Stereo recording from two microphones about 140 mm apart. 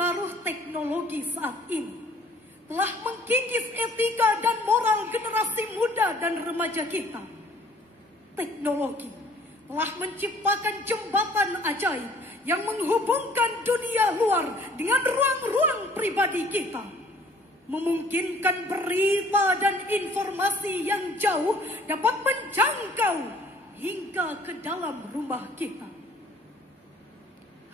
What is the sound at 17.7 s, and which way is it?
Speech, 15° right (ahead or behind).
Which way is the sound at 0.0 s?
15° right (ahead or behind).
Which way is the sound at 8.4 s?
15° right (ahead or behind).